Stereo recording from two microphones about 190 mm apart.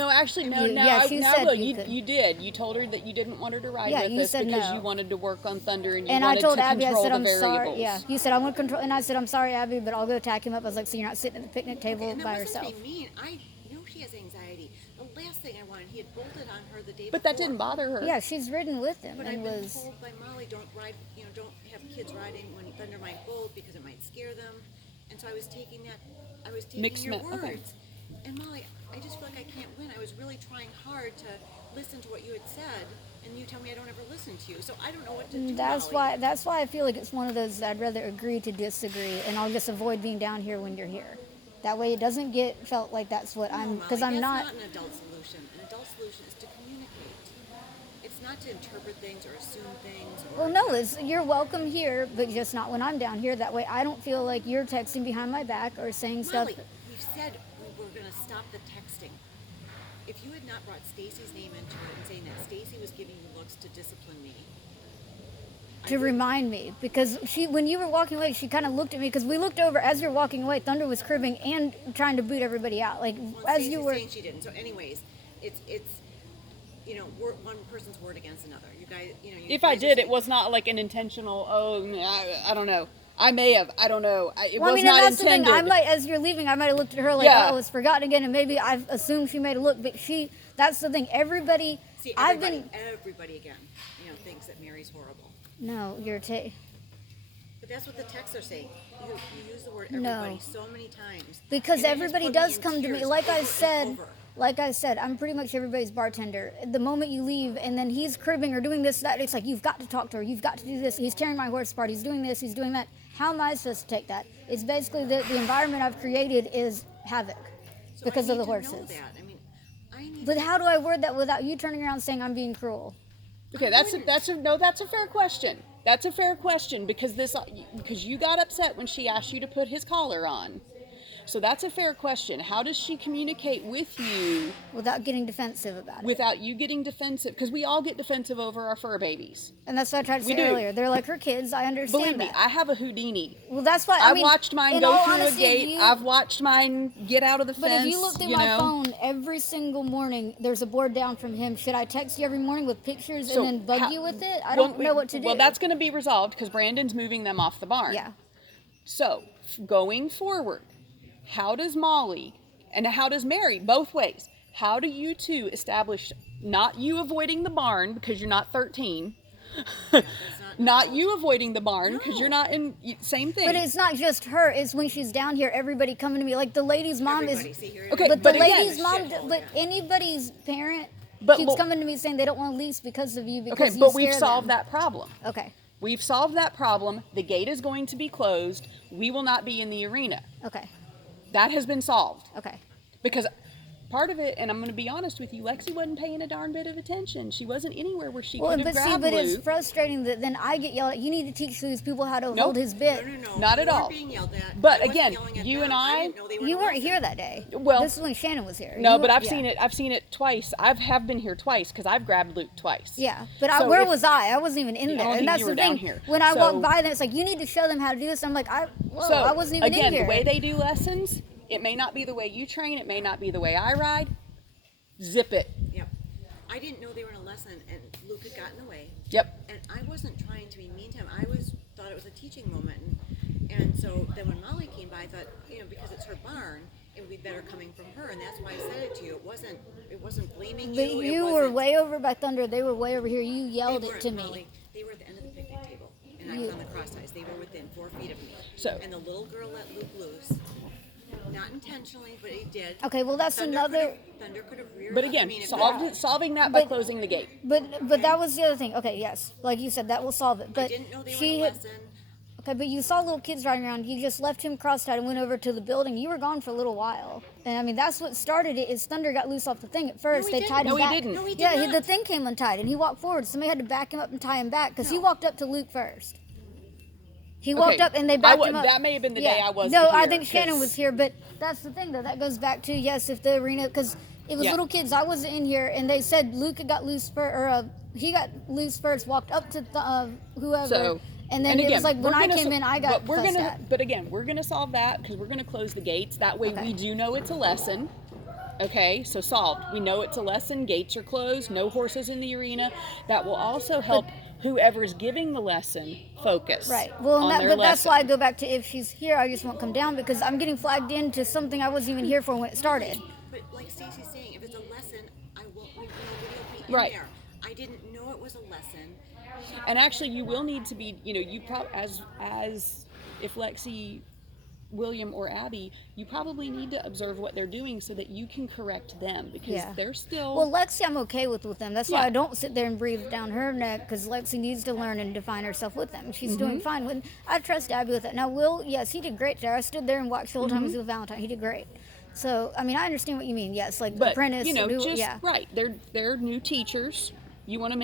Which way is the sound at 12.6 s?
55° left (ahead or behind).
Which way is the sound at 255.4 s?
30° right (ahead or behind).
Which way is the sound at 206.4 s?
10° left (ahead or behind).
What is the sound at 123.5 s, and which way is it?
A woman's voice, 25° right (ahead or behind).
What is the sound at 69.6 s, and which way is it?
Speech, 10° left (ahead or behind).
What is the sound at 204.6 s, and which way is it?
A woman's voice, 25° right (ahead or behind).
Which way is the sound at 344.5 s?
30° right (ahead or behind).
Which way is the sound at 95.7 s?
15° left (ahead or behind).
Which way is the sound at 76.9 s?
55° left (ahead or behind).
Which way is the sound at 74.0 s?
55° left (ahead or behind).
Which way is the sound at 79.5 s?
35° right (ahead or behind).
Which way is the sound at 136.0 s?
25° right (ahead or behind).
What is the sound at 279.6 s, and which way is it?
A woman's voice, 10° left (ahead or behind).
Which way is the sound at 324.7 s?
30° right (ahead or behind).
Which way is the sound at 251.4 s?
55° left (ahead or behind).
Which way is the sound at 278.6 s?
30° right (ahead or behind).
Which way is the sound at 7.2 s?
25° right (ahead or behind).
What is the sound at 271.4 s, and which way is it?
A woman's voice, 10° left (ahead or behind).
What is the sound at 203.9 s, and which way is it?
Speech, 55° left (ahead or behind).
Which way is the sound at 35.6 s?
15° left (ahead or behind).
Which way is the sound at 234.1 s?
55° left (ahead or behind).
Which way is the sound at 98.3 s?
55° left (ahead or behind).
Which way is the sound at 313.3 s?
55° left (ahead or behind).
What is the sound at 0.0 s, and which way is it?
A woman's voice, 25° right (ahead or behind).